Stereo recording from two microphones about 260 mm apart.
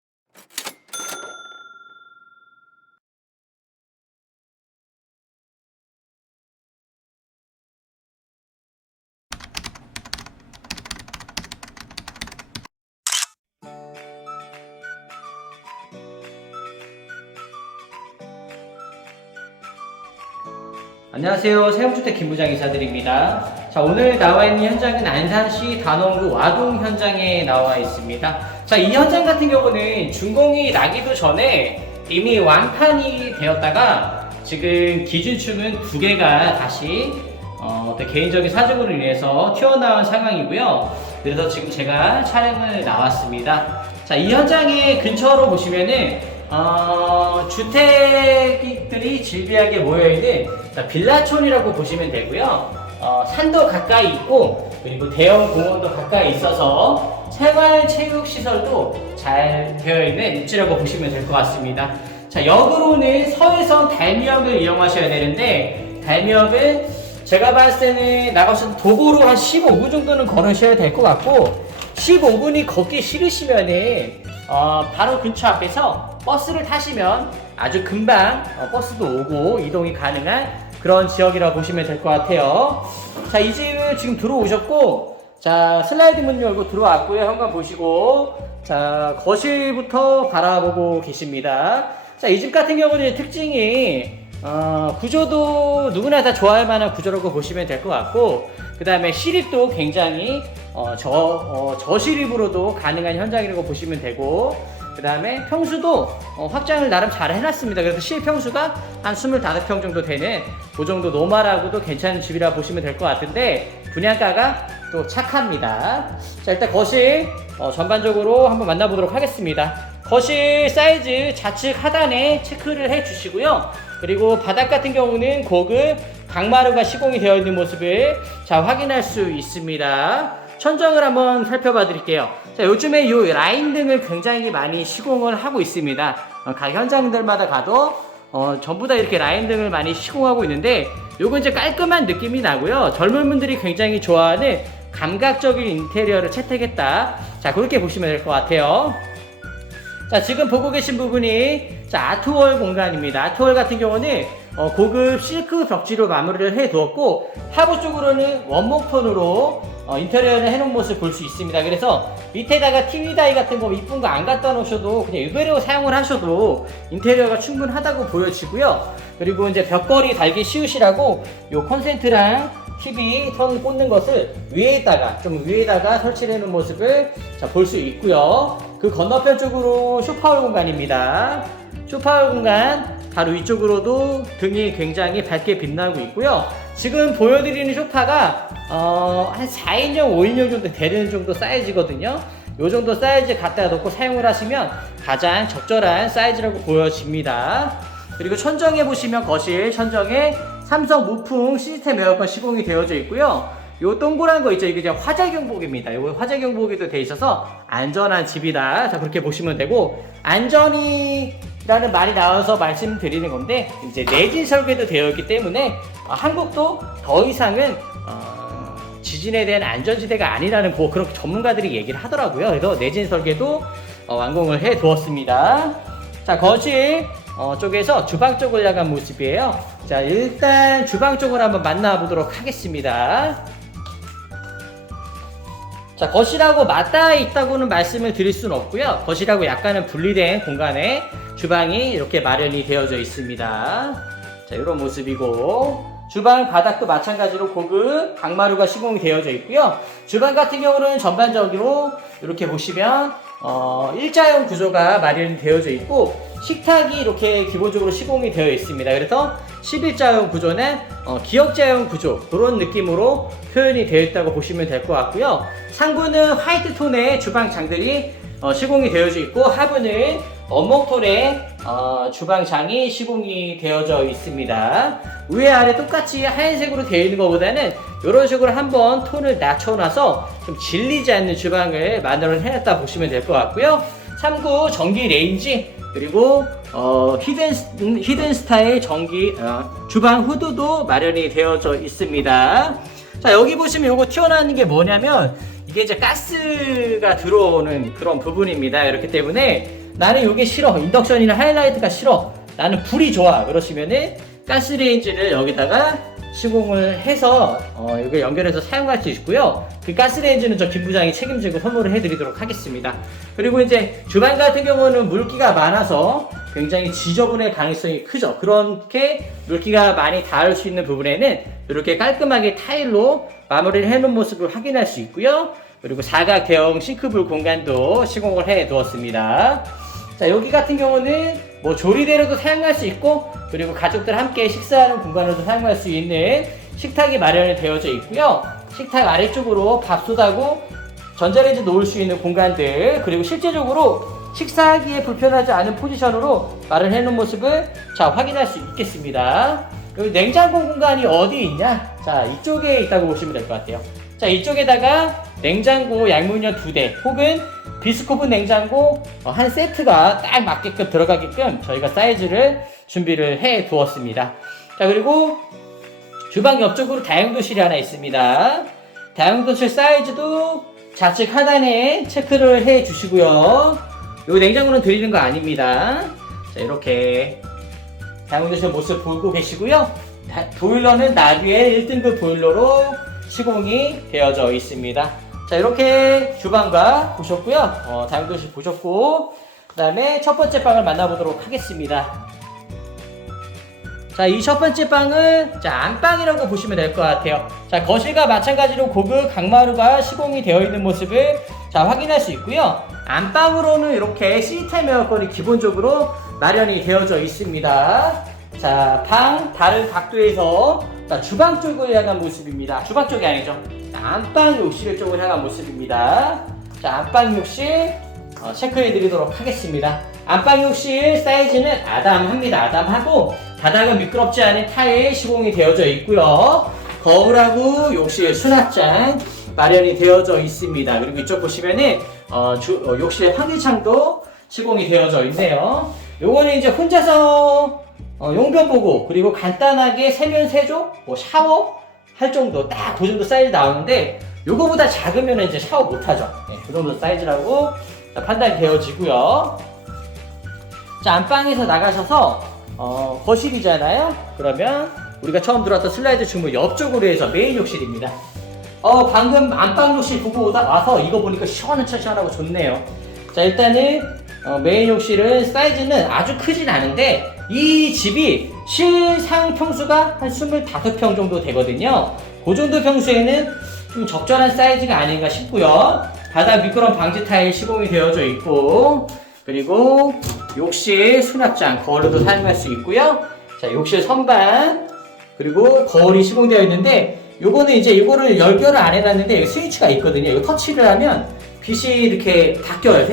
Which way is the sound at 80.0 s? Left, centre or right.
Centre.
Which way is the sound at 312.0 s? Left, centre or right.
Centre.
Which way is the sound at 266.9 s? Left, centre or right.
Centre.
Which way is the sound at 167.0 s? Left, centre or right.
Centre.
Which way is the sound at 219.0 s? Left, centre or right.
Centre.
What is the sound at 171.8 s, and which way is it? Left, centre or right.
A man's voice, centre.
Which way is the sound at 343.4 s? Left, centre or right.
Centre.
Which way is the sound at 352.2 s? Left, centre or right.
Centre.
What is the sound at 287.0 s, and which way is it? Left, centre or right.
Speech, centre.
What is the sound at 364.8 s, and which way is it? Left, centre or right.
Speech, centre.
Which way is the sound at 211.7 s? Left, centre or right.
Centre.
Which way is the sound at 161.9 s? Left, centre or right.
Centre.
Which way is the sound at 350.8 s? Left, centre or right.
Centre.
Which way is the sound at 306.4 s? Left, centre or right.
Centre.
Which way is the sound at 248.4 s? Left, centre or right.
Centre.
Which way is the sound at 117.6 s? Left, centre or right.
Centre.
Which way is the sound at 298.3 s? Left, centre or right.
Centre.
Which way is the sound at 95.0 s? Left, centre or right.
Centre.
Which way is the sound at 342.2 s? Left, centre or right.
Centre.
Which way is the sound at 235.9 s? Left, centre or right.
Centre.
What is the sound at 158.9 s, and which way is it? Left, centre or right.
Speech, centre.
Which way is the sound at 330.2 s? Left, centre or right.
Centre.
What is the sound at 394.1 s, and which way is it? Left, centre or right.
Speech, centre.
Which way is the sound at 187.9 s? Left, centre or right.
Centre.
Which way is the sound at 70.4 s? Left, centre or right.
Centre.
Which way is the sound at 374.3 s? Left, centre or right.
Centre.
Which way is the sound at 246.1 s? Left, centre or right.
Centre.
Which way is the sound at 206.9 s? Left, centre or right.
Centre.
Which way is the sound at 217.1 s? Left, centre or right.
Centre.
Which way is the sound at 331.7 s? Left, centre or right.
Centre.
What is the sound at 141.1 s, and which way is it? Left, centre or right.
Speech, centre.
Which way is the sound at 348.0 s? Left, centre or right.
Centre.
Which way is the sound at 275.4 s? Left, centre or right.
Centre.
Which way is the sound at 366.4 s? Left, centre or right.
Centre.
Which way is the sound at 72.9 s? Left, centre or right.
Centre.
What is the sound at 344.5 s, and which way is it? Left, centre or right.
A woman's voice, centre.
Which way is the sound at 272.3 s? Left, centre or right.
Centre.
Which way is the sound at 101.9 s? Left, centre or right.
Centre.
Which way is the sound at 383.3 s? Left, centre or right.
Centre.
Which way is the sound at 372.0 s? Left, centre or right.
Centre.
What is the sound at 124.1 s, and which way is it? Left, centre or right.
A man's voice, centre.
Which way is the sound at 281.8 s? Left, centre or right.
Centre.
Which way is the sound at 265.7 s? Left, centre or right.
Centre.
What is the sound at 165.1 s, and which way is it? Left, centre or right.
Speech, centre.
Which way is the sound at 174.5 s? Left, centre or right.
Centre.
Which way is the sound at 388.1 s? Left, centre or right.
Centre.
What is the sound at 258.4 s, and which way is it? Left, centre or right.
Speech, centre.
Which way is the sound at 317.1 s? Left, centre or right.
Centre.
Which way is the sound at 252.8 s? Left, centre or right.
Centre.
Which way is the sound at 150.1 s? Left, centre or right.
Centre.